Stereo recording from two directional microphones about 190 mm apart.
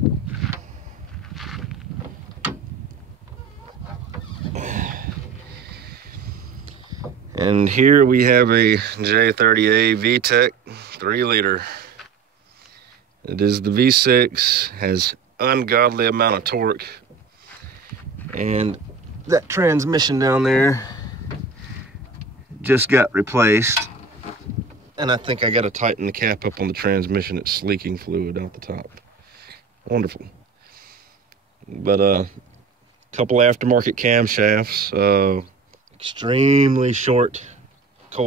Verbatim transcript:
And here we have a J thirty A VTEC three liter. It is the V six, has ungodly amount of torque. And that transmission down there just got replaced. And I think I got to tighten the cap up on the transmission. It's leaking fluid out the top. Wonderful. But a uh, couple aftermarket camshafts. Uh, extremely short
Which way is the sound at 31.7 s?
50° right (ahead or behind).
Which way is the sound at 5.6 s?
55° right (ahead or behind).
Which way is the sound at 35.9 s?
25° right (ahead or behind).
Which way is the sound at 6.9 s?
20° right (ahead or behind).